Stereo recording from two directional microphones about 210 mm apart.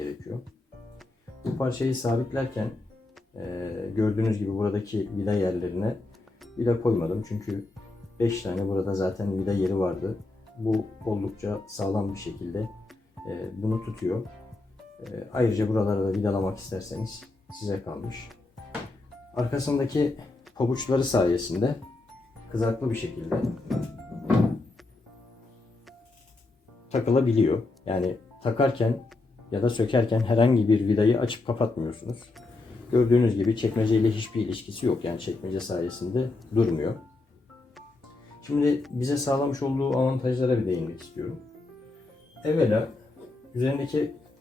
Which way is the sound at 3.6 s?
15° left (ahead or behind).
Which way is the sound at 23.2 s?
Centre (ahead or behind).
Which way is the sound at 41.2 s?
20° left (ahead or behind).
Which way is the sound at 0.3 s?
15° left (ahead or behind).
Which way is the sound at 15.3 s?
15° left (ahead or behind).